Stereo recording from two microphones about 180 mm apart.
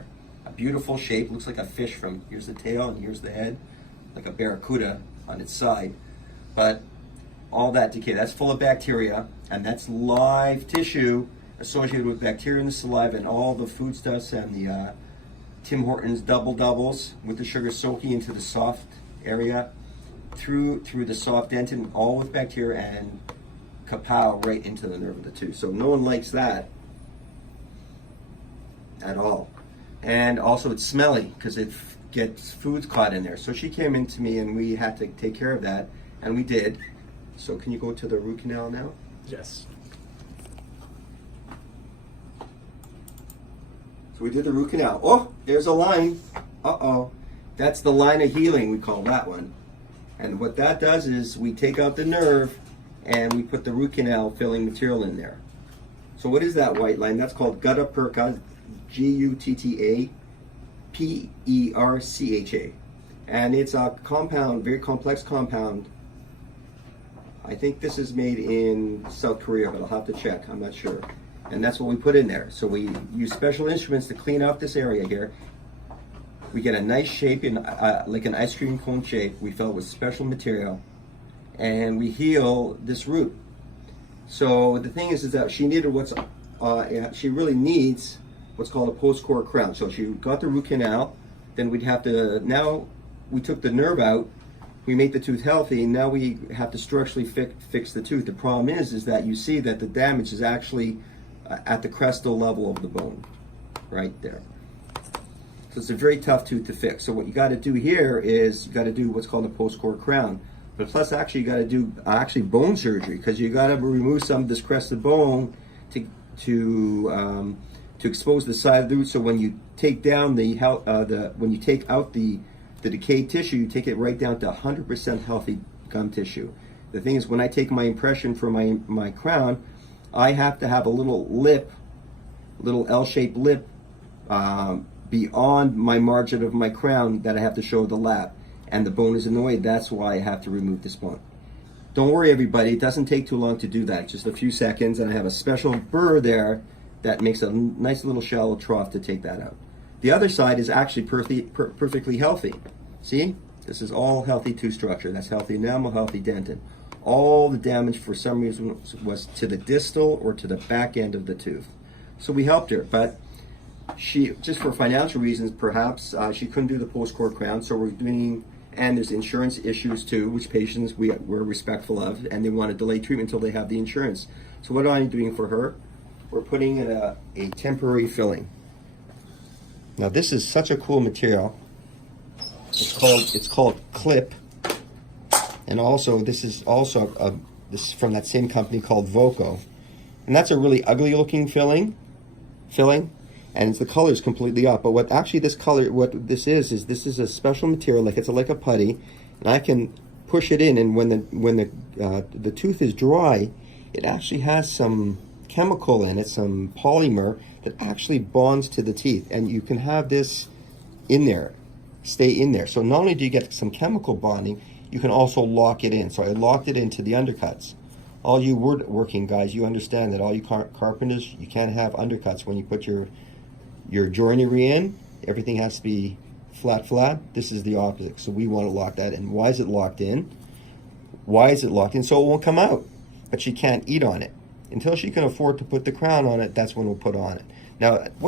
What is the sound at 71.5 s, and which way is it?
Speech, 75° right (ahead or behind).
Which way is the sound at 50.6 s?
70° right (ahead or behind).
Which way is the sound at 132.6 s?
70° right (ahead or behind).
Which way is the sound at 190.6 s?
45° right (ahead or behind).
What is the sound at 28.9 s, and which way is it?
Speech, 70° right (ahead or behind).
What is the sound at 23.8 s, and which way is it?
Speech, 65° right (ahead or behind).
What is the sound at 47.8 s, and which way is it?
Speech, 75° right (ahead or behind).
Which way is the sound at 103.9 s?
75° right (ahead or behind).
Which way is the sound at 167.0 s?
65° right (ahead or behind).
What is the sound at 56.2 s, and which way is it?
Speech, 80° right.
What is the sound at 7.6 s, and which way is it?
Speech, 65° right (ahead or behind).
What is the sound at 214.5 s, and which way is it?
Speech, 45° right (ahead or behind).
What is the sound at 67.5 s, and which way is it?
Speech, 70° right (ahead or behind).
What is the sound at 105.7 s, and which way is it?
Speech, 65° right (ahead or behind).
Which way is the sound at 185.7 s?
45° right (ahead or behind).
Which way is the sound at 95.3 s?
75° right (ahead or behind).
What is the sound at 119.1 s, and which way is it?
Speech, 70° right (ahead or behind).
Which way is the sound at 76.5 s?
70° right (ahead or behind).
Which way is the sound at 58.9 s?
70° right (ahead or behind).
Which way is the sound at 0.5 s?
65° right (ahead or behind).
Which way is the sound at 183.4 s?
45° right (ahead or behind).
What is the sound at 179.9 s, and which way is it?
Speech, 45° right (ahead or behind).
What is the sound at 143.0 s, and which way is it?
Speech, 70° right (ahead or behind).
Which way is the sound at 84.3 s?
70° right (ahead or behind).